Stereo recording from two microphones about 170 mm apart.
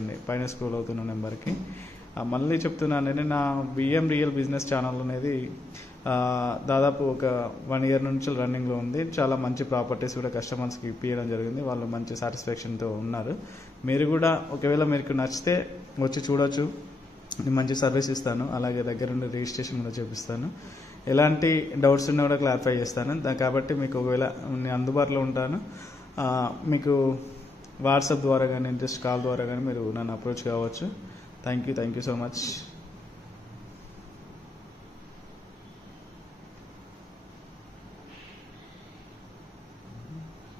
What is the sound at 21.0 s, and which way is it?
A man's voice, 15° left (ahead or behind).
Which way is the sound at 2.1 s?
15° left (ahead or behind).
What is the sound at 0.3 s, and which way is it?
Speech, 15° left (ahead or behind).